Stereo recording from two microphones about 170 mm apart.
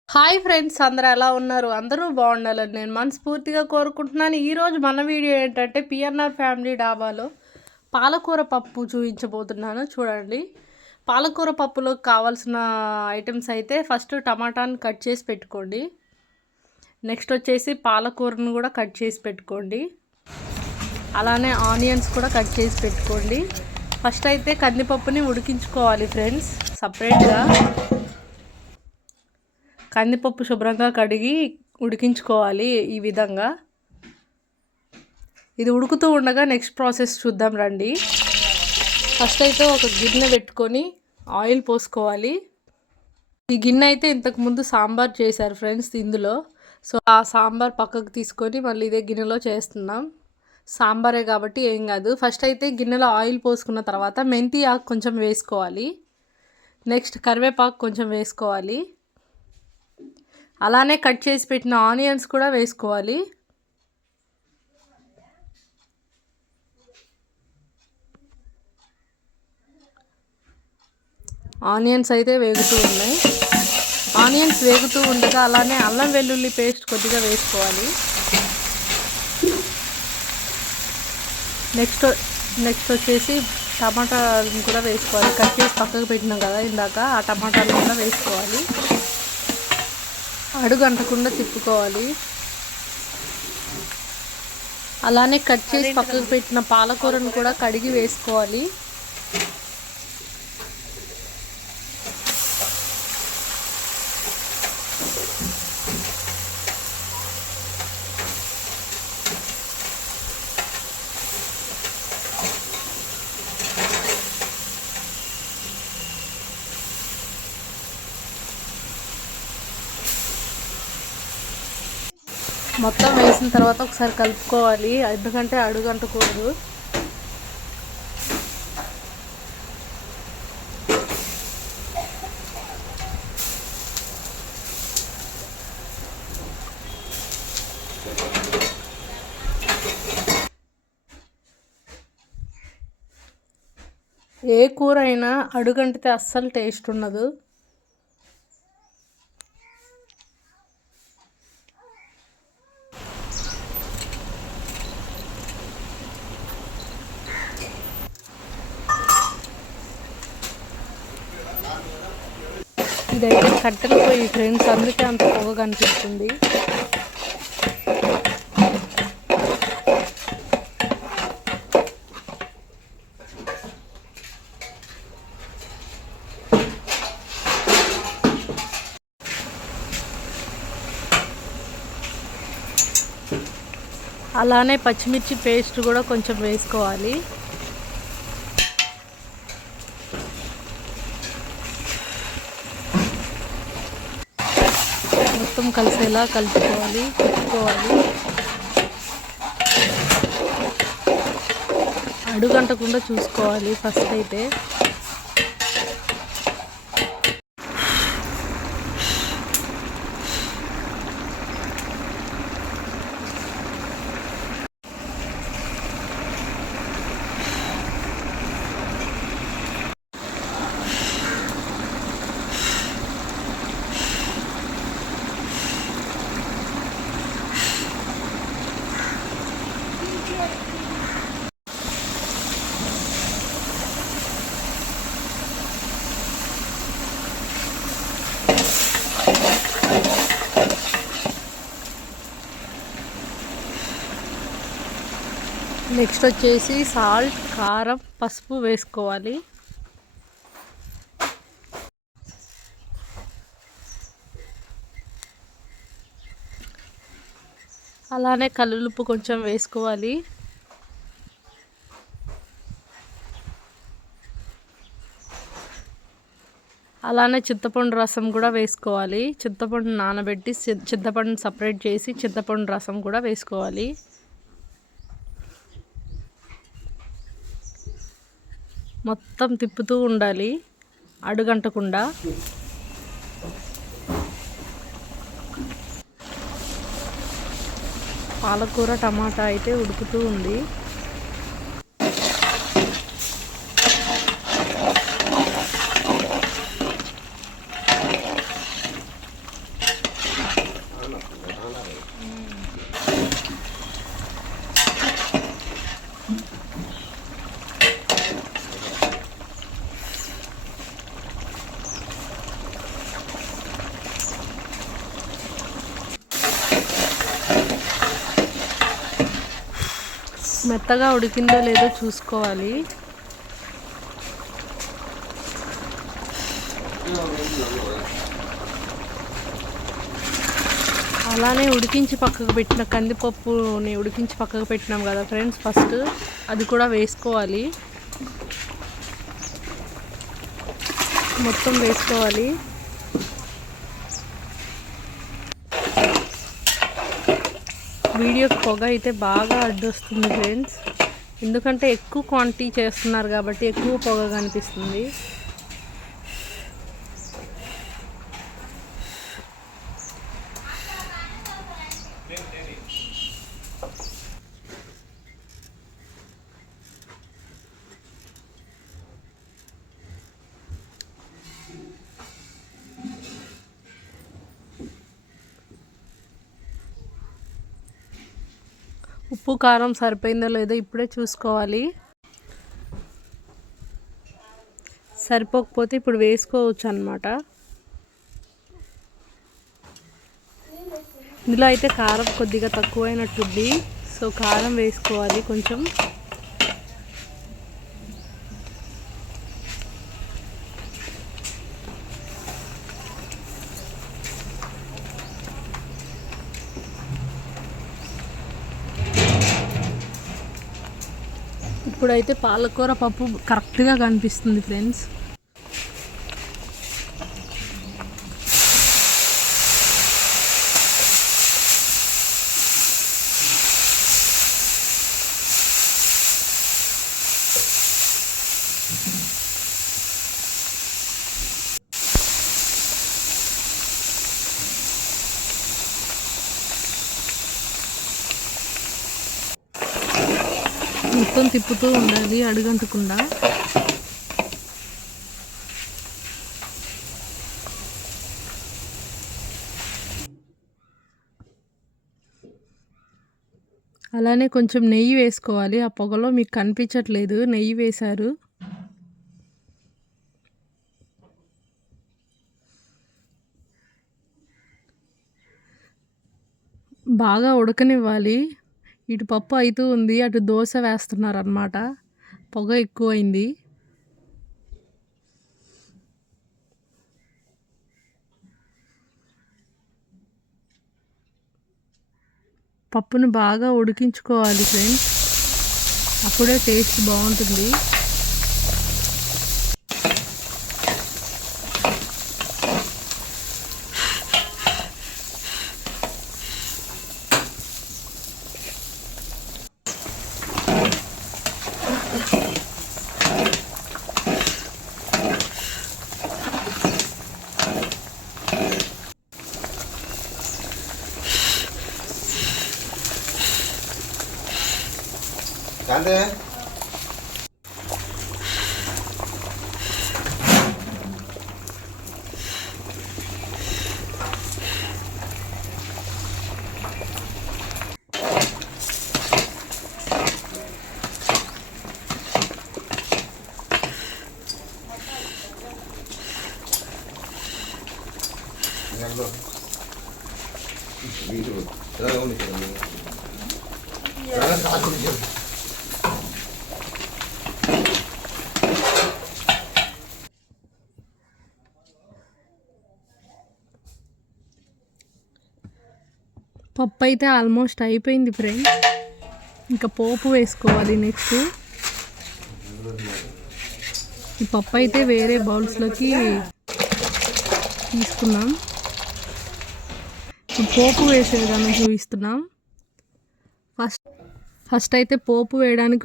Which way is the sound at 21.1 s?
10° left (ahead or behind).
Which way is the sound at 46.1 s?
30° left (ahead or behind).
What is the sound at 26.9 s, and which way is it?
Speech, centre (ahead or behind).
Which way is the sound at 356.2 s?
Centre (ahead or behind).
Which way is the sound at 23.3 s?
15° left (ahead or behind).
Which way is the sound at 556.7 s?
25° left (ahead or behind).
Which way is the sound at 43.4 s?
30° left (ahead or behind).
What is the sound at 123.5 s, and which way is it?
Speech, 20° left (ahead or behind).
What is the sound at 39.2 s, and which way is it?
Speech, 25° left (ahead or behind).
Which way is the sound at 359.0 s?
Centre (ahead or behind).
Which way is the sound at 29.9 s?
10° left (ahead or behind).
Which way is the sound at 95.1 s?
35° left (ahead or behind).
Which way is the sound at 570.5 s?
Centre (ahead or behind).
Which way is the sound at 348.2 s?
10° left (ahead or behind).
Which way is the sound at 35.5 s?
15° left (ahead or behind).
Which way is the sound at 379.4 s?
5° left (ahead or behind).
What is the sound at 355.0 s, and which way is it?
Speech, centre (ahead or behind).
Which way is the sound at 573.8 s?
20° left (ahead or behind).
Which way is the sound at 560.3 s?
15° left (ahead or behind).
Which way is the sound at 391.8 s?
15° left (ahead or behind).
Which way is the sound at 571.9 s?
15° left (ahead or behind).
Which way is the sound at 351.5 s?
10° left (ahead or behind).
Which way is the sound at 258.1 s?
5° left (ahead or behind).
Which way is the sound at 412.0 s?
25° left (ahead or behind).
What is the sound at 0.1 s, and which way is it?
A woman's voice, 25° left (ahead or behind).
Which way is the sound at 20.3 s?
Centre (ahead or behind).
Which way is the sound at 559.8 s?
15° left (ahead or behind).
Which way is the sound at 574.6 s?
30° left (ahead or behind).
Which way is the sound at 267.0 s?
10° left (ahead or behind).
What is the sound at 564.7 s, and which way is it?
Speech, 15° left (ahead or behind).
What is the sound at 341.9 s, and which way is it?
Speech, centre (ahead or behind).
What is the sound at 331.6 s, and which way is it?
Speech, 5° right (ahead or behind).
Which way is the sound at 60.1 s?
25° left (ahead or behind).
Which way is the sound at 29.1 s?
15° left (ahead or behind).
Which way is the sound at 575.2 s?
20° left (ahead or behind).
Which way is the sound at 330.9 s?
10° right (ahead or behind).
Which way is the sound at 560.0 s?
10° right (ahead or behind).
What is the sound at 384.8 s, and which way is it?
A woman's voice, 10° left (ahead or behind).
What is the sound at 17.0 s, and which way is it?
A woman's voice, 10° left (ahead or behind).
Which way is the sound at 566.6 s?
5° right (ahead or behind).